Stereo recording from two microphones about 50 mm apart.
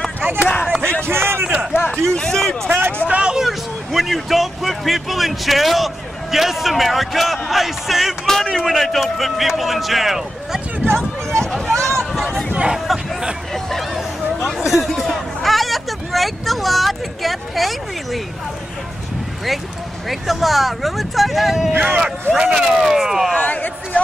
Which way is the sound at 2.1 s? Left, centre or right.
Centre.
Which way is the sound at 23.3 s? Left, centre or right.
Left.